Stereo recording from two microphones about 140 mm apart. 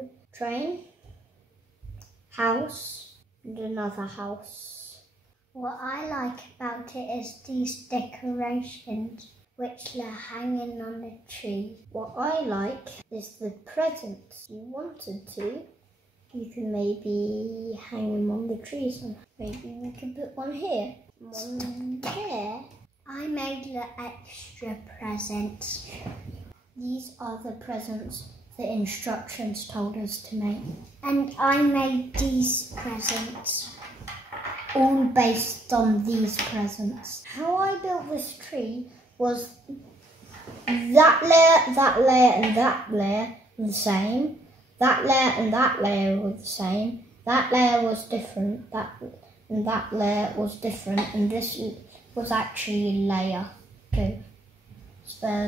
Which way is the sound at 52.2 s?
10° right (ahead or behind).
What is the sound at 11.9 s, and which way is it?
A woman's voice, 15° right (ahead or behind).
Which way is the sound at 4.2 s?
10° right (ahead or behind).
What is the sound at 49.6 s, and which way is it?
Speech, 15° right (ahead or behind).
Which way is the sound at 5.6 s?
10° left (ahead or behind).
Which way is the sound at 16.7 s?
15° right (ahead or behind).